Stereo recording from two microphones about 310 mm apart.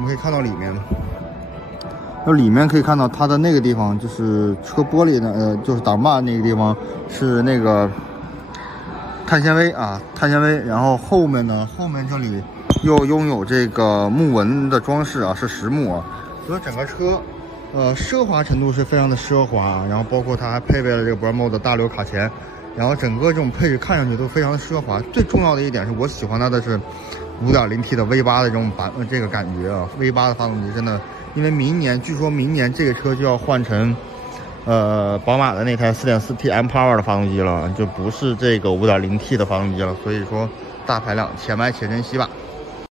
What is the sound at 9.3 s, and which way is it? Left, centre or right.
Speech, centre.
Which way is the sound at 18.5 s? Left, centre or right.
Left.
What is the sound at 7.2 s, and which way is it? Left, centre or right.
Speech, centre.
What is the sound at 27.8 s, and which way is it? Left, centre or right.
Speech, centre.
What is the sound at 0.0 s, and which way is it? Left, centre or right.
Speech, centre.